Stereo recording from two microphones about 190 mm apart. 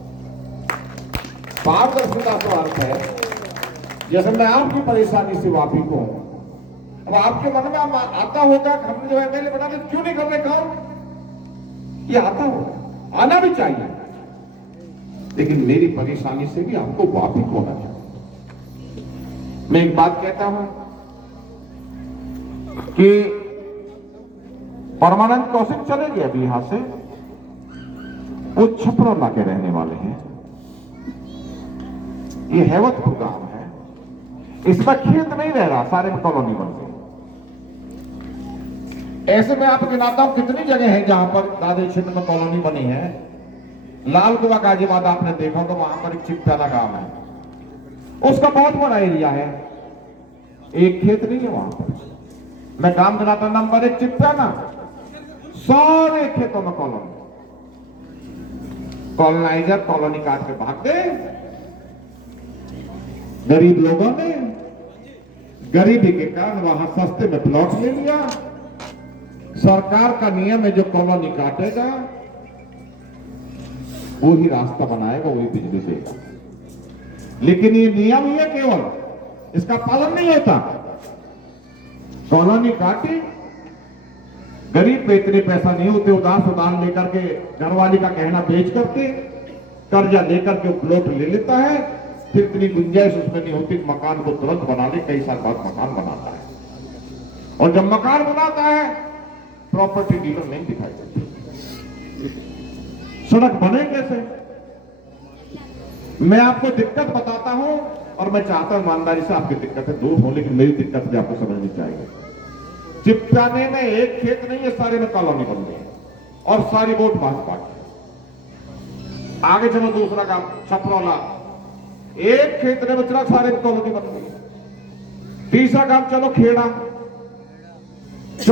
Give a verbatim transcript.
पारदर्शिता का अर्थ है जैसे मैं आपकी परेशानी से वाकिफ हूं, अब आपके मन में आता होगा कि हमने जो एमएलए बना दिया क्यों नहीं कर रहे काम, ये आता होगा, आना भी चाहिए, लेकिन मेरी परेशानी से भी आपको वाकिफ होना चाहिए। मैं एक बात कहता हूं कि परमानंद कौशिक चले गए अभी यहां से, वो छपरौला के रहने वाले हैं, ये हैवतपुर गांव है, इसमें खेत नहीं रह रहा, सारे में कॉलोनी बन गई। ऐसे में आप गिनाता हूं कितनी जगह है जहां पर दादरी क्षेत्र में कॉलोनी बनी है। लाल कुआ गाजियाबाद आपने देखा तो वहां पर एक चिकप्याला गांव है, उसका बहुत बड़ा एरिया है, एक खेत नहीं है वहां पर। मैं काम गिनाता नंबर एक चिकप्याला, सारे खेतों में कॉलोनी, कॉलोनाइजर कॉलोनी काट के भाग गए, गरीब लोगों ने गरीबी के कारण वहां सस्ते में प्लॉट ले लिया। सरकार का नियम है जो कॉलोनी काटेगा वो ही रास्ता बनाएगा, वही बिजली देगा, लेकिन ये नियम ही है केवल, इसका पालन नहीं होता। कॉलोनी काटी, गरीब पे इतने पैसा नहीं होते, उदास उदान लेकर के घरवाली का कहना बेच करके कर्जा लेकर के प्लॉट ले लेता है, फिर इतनी गुंजाइश उसमें नहीं होती मकान को तुरंत बना ले, कई साल बाद मकान बनाता है, और जब मकान बनाता है प्रॉपर्टी डीलर नहीं दिखाई देती। सड़क बने कैसे? मैं आपको दिक्कत बताता हूं और मैं चाहता हूं ईमानदारी से आपकी दिक्कतें दूर हो, लेकिन मेरी दिक्कत भी आपको समझनी चाहिए। चिपकाने में एक खेत नहीं है, सारे में कॉलोनी बन गई और सारी वोट भाजपा की। आगे चलो दूसरा काम, छपरौला, एक खेत ने बचना, सारे में कॉलोनी बन गई। तीसरा काम चलो खेड़ा,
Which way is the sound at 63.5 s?
40° left (ahead or behind).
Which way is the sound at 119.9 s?
40° left (ahead or behind).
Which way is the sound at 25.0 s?
10° right (ahead or behind).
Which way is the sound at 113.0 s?
45° left (ahead or behind).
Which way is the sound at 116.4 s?
40° left (ahead or behind).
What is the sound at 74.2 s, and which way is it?
A man's voice, 50° left (ahead or behind).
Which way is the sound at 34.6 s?
10° right (ahead or behind).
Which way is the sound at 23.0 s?
10° right (ahead or behind).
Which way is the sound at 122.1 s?
35° left (ahead or behind).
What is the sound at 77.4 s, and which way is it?
A man's voice, 40° left (ahead or behind).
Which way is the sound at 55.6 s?
35° left (ahead or behind).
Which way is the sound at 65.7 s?
45° left (ahead or behind).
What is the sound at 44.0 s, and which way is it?
A man's voice, 35° left (ahead or behind).